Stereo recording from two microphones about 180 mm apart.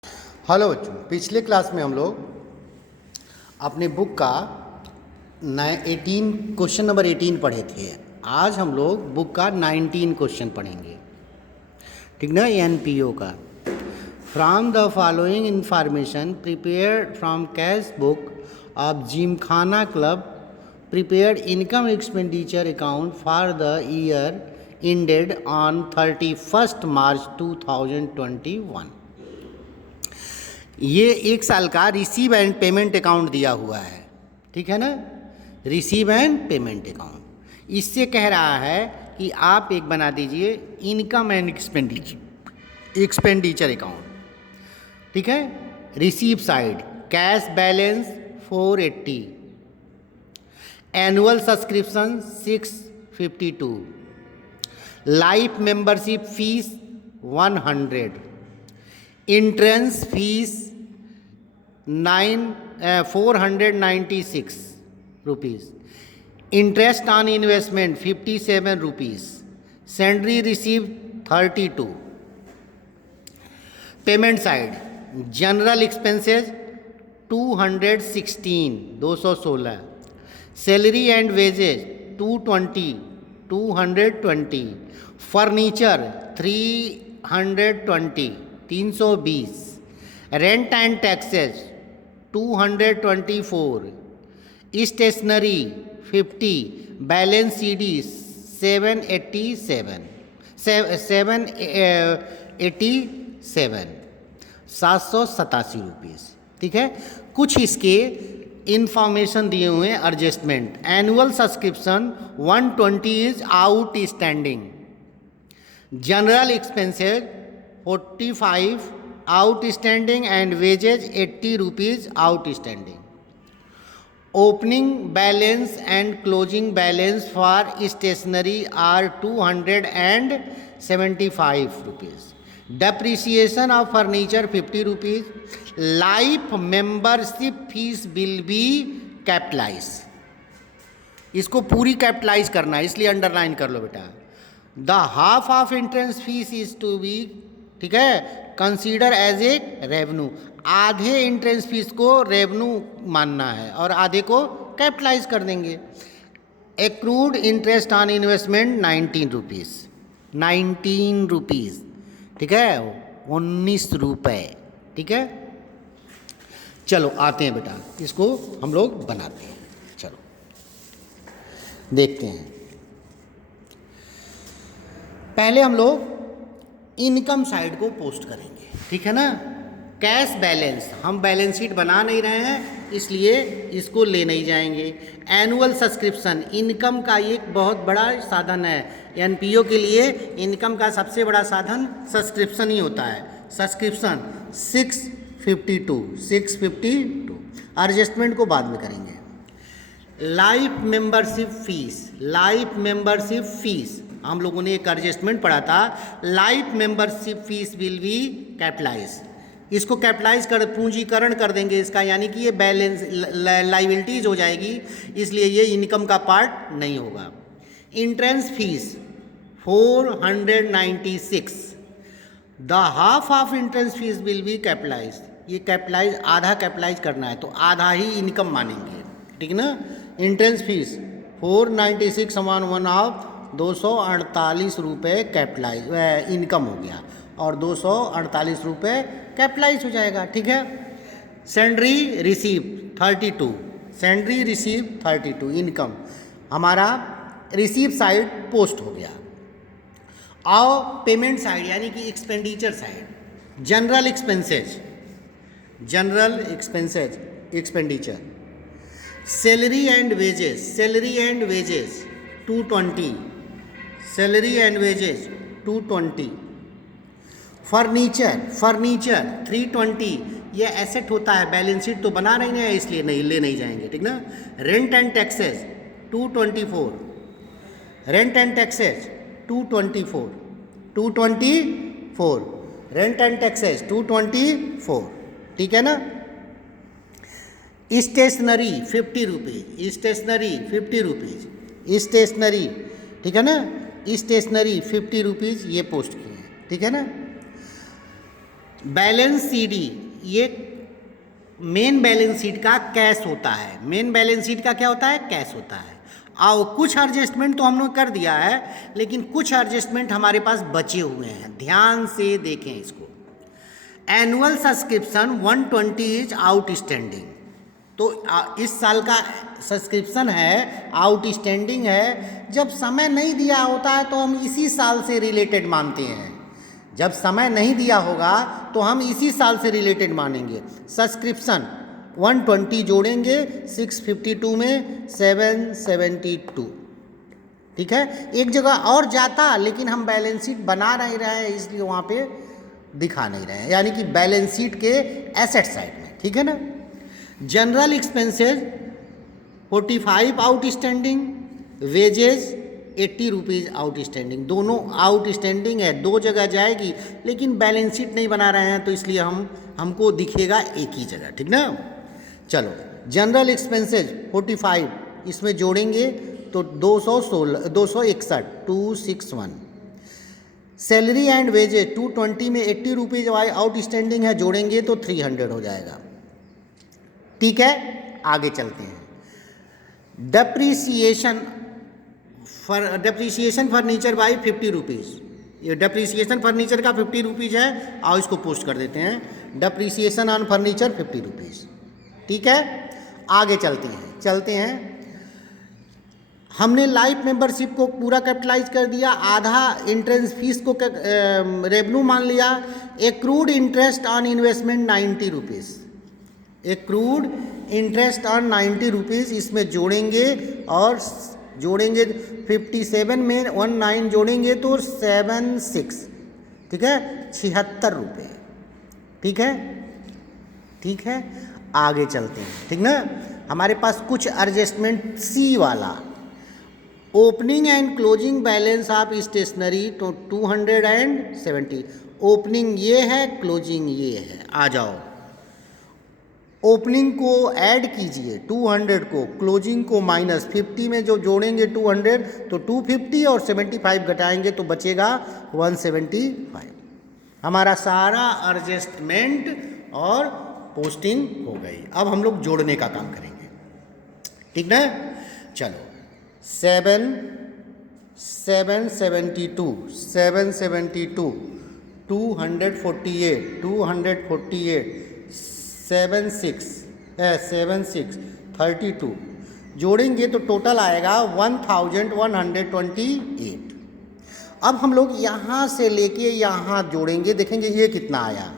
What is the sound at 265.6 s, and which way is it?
A woman's voice, 30° left (ahead or behind).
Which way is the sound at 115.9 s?
45° left (ahead or behind).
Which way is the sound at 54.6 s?
40° left (ahead or behind).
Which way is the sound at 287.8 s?
15° left (ahead or behind).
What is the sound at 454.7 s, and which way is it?
A man's voice, 40° left (ahead or behind).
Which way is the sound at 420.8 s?
15° left (ahead or behind).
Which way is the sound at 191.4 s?
40° left (ahead or behind).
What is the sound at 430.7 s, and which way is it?
A woman's voice, 25° left (ahead or behind).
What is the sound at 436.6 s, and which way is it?
A woman's voice, 20° left (ahead or behind).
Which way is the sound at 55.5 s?
40° left (ahead or behind).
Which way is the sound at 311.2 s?
40° left (ahead or behind).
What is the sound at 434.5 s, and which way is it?
A man's voice, 40° left (ahead or behind).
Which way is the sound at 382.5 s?
35° left (ahead or behind).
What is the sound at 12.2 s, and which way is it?
A man's voice, 40° left (ahead or behind).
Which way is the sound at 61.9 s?
40° left (ahead or behind).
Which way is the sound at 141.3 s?
45° left (ahead or behind).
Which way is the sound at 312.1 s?
40° left (ahead or behind).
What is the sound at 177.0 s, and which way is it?
A woman's voice, 25° left (ahead or behind).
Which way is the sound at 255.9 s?
45° left (ahead or behind).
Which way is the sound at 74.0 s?
45° left (ahead or behind).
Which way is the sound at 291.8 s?
20° left (ahead or behind).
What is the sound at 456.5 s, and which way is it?
A man's voice, 30° left (ahead or behind).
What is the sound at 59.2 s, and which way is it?
A woman's voice, 40° left (ahead or behind).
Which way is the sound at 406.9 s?
35° left (ahead or behind).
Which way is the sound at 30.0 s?
40° left (ahead or behind).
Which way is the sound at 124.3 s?
40° left (ahead or behind).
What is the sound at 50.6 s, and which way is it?
A man's voice, 45° left (ahead or behind).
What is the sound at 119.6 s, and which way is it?
A woman's voice, 45° left (ahead or behind).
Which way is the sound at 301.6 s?
40° left (ahead or behind).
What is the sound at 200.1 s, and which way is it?
A man's voice, 40° left (ahead or behind).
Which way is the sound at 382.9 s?
35° left (ahead or behind).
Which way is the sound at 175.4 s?
30° left (ahead or behind).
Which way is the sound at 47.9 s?
40° left (ahead or behind).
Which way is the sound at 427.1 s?
25° left (ahead or behind).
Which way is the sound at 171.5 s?
20° left (ahead or behind).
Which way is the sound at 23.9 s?
35° left (ahead or behind).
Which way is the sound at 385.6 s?
45° left (ahead or behind).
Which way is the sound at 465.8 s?
30° left (ahead or behind).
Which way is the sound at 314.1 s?
50° left (ahead or behind).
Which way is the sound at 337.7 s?
20° left (ahead or behind).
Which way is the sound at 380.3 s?
15° left (ahead or behind).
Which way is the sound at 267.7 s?
25° left (ahead or behind).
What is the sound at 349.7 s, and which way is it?
A woman's voice, 30° left (ahead or behind).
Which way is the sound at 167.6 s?
45° left (ahead or behind).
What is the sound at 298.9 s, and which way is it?
A woman's voice, 35° left (ahead or behind).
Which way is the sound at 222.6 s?
40° left (ahead or behind).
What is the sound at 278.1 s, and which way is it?
A woman's voice, 35° left (ahead or behind).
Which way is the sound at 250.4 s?
25° left (ahead or behind).